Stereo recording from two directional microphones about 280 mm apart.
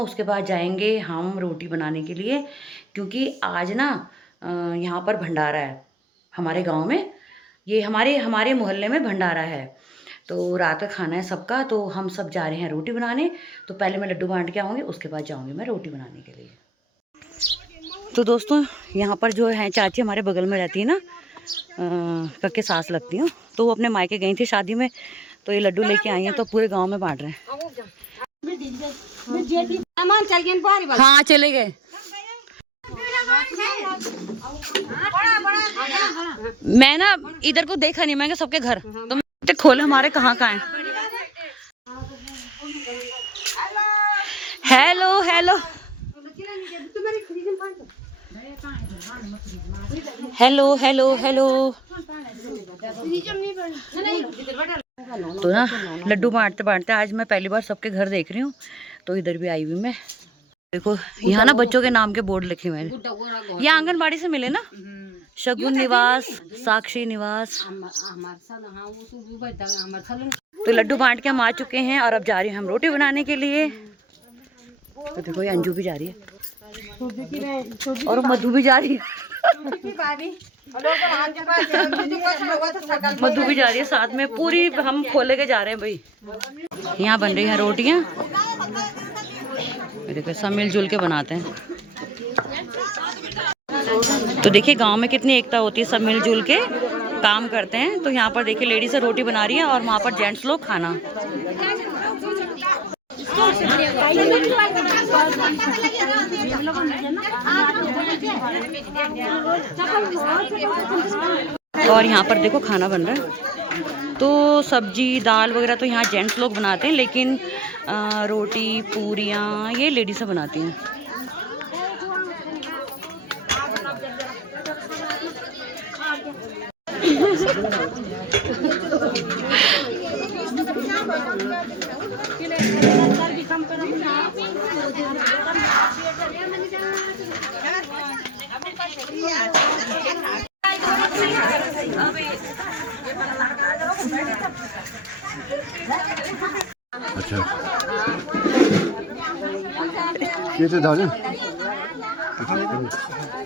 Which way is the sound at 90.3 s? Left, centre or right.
Centre.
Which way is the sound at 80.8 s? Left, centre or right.
Centre.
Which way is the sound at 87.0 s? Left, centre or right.
Centre.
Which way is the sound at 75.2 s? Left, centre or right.
Centre.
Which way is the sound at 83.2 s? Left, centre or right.
Centre.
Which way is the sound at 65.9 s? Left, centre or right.
Centre.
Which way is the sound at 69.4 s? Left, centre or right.
Left.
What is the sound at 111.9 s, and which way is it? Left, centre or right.
Speech, centre.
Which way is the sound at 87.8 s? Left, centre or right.
Centre.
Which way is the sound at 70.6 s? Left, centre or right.
Centre.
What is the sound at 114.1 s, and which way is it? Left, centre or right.
Speech, centre.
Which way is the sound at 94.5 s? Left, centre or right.
Centre.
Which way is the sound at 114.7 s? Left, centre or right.
Centre.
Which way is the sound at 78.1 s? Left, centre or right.
Centre.